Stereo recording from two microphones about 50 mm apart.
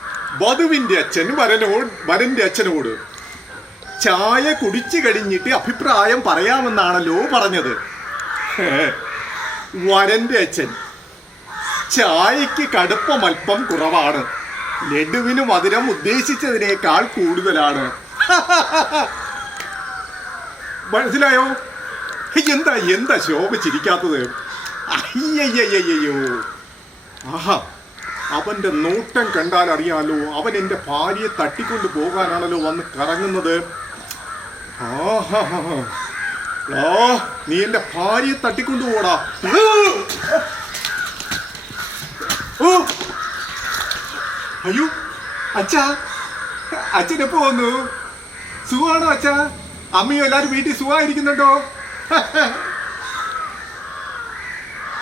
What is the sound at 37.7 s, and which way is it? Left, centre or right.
A man's voice, centre.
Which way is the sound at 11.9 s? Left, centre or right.
Centre.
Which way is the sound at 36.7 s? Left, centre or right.
Centre.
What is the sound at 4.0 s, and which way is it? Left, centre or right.
Speech, centre.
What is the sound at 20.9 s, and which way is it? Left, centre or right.
Speech, centre.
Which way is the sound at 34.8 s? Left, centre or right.
Centre.